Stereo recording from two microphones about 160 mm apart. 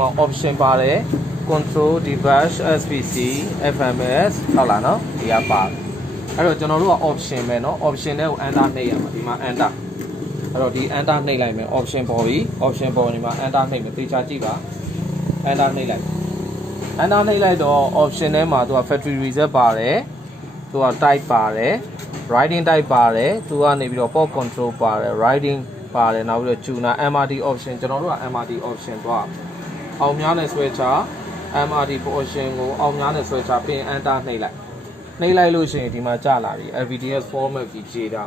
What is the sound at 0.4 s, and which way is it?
Speech, 25° right (ahead or behind).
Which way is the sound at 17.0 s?
25° right (ahead or behind).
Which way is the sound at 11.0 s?
35° right (ahead or behind).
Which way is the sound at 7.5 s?
5° right (ahead or behind).